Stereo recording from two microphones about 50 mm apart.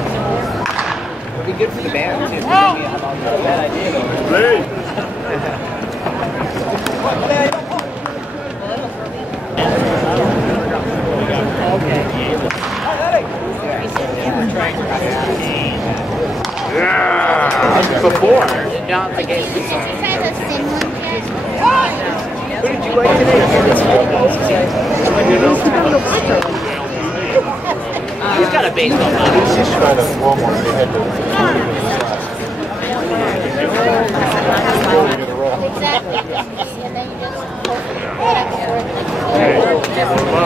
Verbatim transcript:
It'd be good for the band too. Bad idea. Yeah. Before, not like it. Did you try the thin one yet? What did you like today? You know. He's got a baseball bat. He's just trying to slow more. They had to exactly. And then you just pull it up.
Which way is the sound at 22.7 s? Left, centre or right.
Right.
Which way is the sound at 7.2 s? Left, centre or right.
Left.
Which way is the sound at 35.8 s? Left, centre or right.
Right.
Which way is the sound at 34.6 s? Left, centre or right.
Centre.